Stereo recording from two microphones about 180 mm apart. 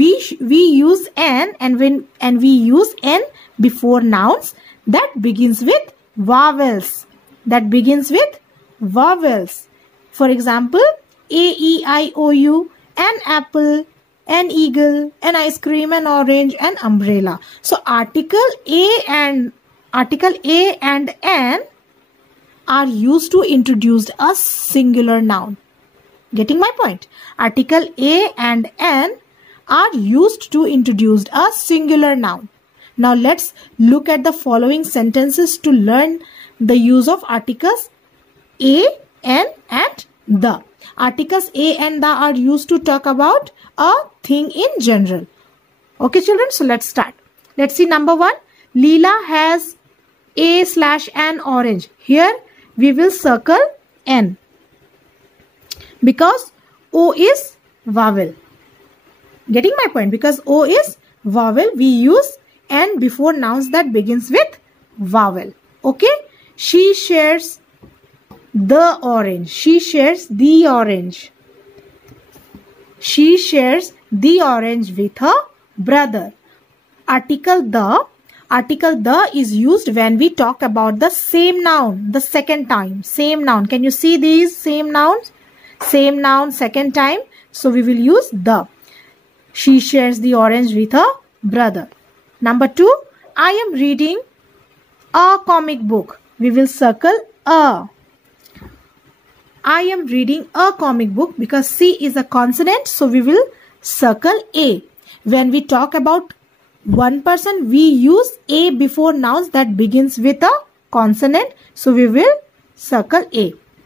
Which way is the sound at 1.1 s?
10° left (ahead or behind).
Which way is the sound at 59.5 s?
10° left (ahead or behind).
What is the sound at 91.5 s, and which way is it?
A woman's voice, 5° left (ahead or behind).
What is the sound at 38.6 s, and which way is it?
A woman's voice, 15° left (ahead or behind).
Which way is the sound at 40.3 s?
25° left (ahead or behind).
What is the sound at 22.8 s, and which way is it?
A woman's voice, 25° left (ahead or behind).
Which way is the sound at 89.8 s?
15° left (ahead or behind).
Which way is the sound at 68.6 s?
5° left (ahead or behind).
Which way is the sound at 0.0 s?
20° left (ahead or behind).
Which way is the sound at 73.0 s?
5° left (ahead or behind).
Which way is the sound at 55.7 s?
5° left (ahead or behind).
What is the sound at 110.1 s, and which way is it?
Speech, 10° left (ahead or behind).